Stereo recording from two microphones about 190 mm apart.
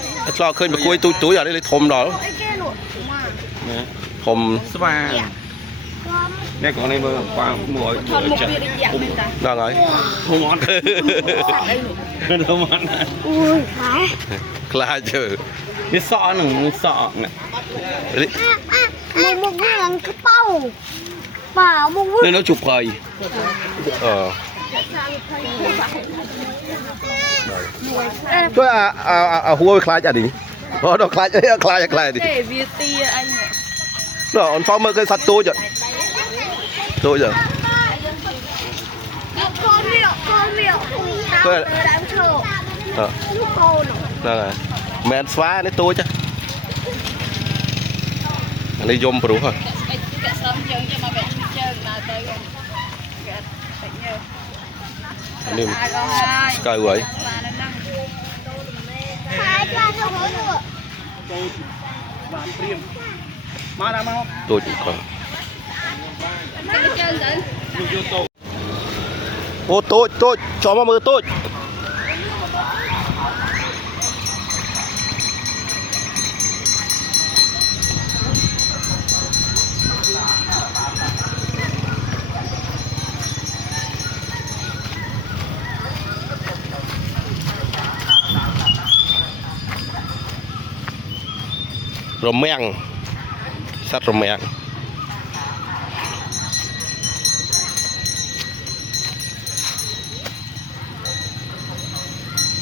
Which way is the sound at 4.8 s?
5° left (ahead or behind).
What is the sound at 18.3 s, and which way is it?
Goose, 25° left (ahead or behind).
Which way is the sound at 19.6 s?
20° left (ahead or behind).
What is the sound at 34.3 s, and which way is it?
Speech, 10° right (ahead or behind).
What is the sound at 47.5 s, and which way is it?
Vehicle, 55° right (ahead or behind).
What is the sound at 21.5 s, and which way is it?
A child's voice, 10° left (ahead or behind).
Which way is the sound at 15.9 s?
60° right (ahead or behind).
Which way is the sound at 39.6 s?
40° left (ahead or behind).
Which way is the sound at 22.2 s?
65° right (ahead or behind).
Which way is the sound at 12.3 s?
75° right (ahead or behind).